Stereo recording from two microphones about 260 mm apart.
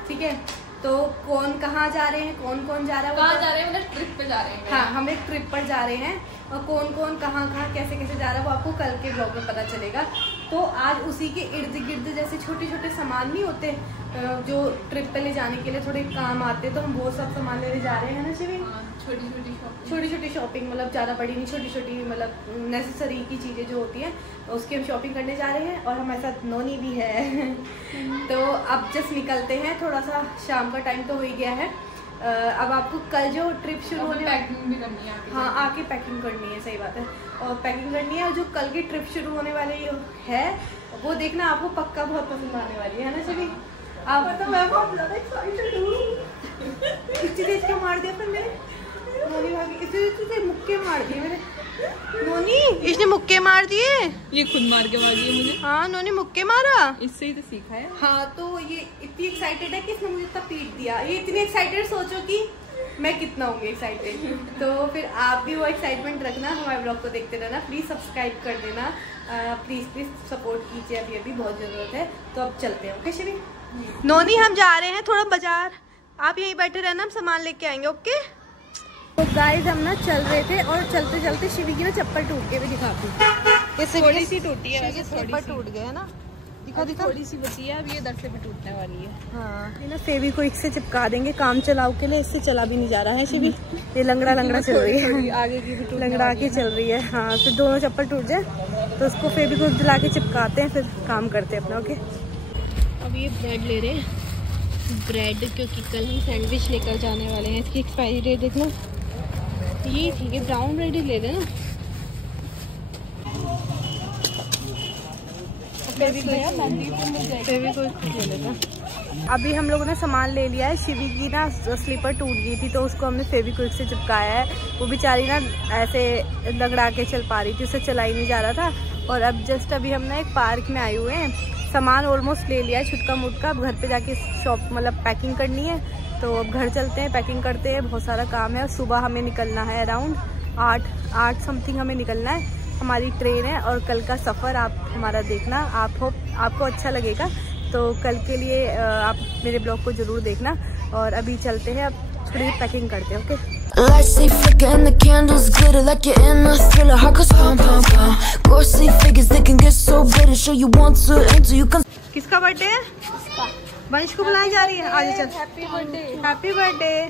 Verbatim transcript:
ठीक है, तो कौन कहाँ जा रहे हैं, कौन कौन जा रहा है, कहाँ जा रहे हैं, मतलब ट्रिप पे जा रहे हैं। हाँ, हम एक ट्रिप पर जा रहे हैं और कौन कौन कहाँ कहाँ कैसे कैसे जा रहा है वो आपको कल के ब्लॉग में पता चलेगा। तो आज उसी के इर्द गिर्द जैसे छोटे छोटे सामान नहीं होते जो ट्रिप पे ले जाने के लिए थोड़े काम आते, तो हम वो सब सामान लेने जा रहे हैं ना शिवी। छोटी छोटी शॉपिंग छोटी छोटी शॉपिंग मतलब ज़्यादा बड़ी नहीं, छोटी छोटी मतलब नेसेसरी की चीज़ें जो होती हैं उसकी हम शॉपिंग करने जा रहे हैं। और हमारे साथ नोनी भी है तो अब जस्ट निकलते हैं, थोड़ा सा शाम का टाइम तो हो ही गया है। अब आपको कल जो ट्रिप शुरू होने पैकिंग भी करनी है। हाँ, आके पैकिंग करनी है, सही बात है, और पैकिंग करनी है। और जो कल की ट्रिप शुरू होने वाली है वो देखना आपको पक्का बहुत पसंद आने वाली है ना सभी। आप तो मैं बहुत ज़्यादा एक्साइटेड हूँ। इतनी तेज क्यों मार दिया फिर मेरे नोनी भाभी, इतने इतने मुक्के मार दिए मेरे नोनी, इसने मुक्के मार दिए, ये खुद मार के मार दिए मुझे। हाँ, नोनी मुक्के मारा, इससे ही तो सीखा है। हाँ, तो ये इतनी एक्साइटेड है कि इसने मुझे इतना पीट दिया। ये इतनी एक्साइटेड, सोचो कि मैं कितना होंगी एक्साइटेड। तो फिर आप भी वो एक्साइटमेंट रखना, हमारे ब्लॉग को देखते रहना, प्लीज़ सब्सक्राइब कर देना, प्लीज़ प्लीज़ सपोर्ट कीजिए, अभी अभी बहुत ज़रूरत है। तो अब चलते हैं, ओके शिवी। नोनी हम जा रहे हैं थोड़ा बाजार, आप यहीं बैठे रहना, हम सामान लेके आएंगे, ओके। तो गाइस हम ना चल रहे थे और चलते चलते शिवी की ना चप्पल टूट के भी दिखाती हूँ, थोड़ी सी टूटी है, स्लीपर टूट गया है ना, दिखा दिखा थोड़ी सी बची है, अब ये दर से भी टूटने वाली है। हाँ, ये ना फेविक्विक से चिपका देंगे काम चलाओ के लिए, इससे चला भी नहीं जा रहा है शिवी, ये लंगड़ा लंगड़ा चल रही है, आगे की भी लंगड़ा के चल रही है। हाँ, फिर दोनों चप्पल टूट जाए तो उसको फेविक्विक दिला के चिपकाते हैं, फिर काम करते हैं अपना, ओके। अब ये ब्रेड ले रहे हैं, ब्रेड, क्योंकि कल हम सैंडविच लेकर जाने वाले हैं। इसकी एक्सपायरी डेट देखना, ये ठीक है, ब्राउन ब्रेड ही ले रहे ना। अभी हम लोगों ने सामान ले लिया है। शिवी की ना स्लीपर टूट गई थी तो उसको हमने फेविक्विक से चिपकाया है, वो बेचारी ना ऐसे लगड़ा के चल पा रही थी, उससे चला ही नहीं जा रहा था। और अब जस्ट अभी हम ना एक पार्क में आए हुए हैं, सामान ऑलमोस्ट ले लिया है छुटका मुटका, अब घर पे जाके शॉप मतलब पैकिंग करनी है। तो अब घर चलते हैं, पैकिंग करते हैं, बहुत सारा काम है। और सुबह हमें निकलना है, अराउंड आठ आठ समथिंग हमें निकलना है, हमारी ट्रेन है। और कल का सफ़र आप हमारा देखना, आप होप आपको अच्छा लगेगा, तो कल के लिए आप मेरे ब्लॉग को ज़रूर देखना। और अभी चलते हैं, अब थोड़ी पैकिंग करते हैं, okay. Lights stay flickering, the candles glitter like you're in a thriller. Heart goes pum pum pum. Ghostly figures they can get so bitter. Sure you want to enter you can. किसका birthday है? वंश को बुलाई जा रही है, आज चल। Happy birthday, happy birthday.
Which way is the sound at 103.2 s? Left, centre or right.
Centre.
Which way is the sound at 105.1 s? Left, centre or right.
Centre.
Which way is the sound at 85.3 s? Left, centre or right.
Centre.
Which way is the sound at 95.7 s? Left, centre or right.
Centre.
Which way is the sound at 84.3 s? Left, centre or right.
Left.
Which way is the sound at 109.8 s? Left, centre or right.
Centre.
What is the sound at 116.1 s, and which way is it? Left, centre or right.
Speech, centre.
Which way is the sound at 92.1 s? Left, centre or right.
Left.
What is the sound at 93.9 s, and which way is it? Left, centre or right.
Speech, centre.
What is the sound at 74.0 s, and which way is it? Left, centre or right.
A woman's voice, centre.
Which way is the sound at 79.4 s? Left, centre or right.
Centre.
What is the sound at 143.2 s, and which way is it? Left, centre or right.
A woman's voice, centre.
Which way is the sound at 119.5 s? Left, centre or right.
Centre.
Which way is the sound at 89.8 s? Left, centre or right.
Centre.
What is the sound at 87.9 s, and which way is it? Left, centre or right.
A woman's voice, centre.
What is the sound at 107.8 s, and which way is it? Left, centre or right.
Speech, centre.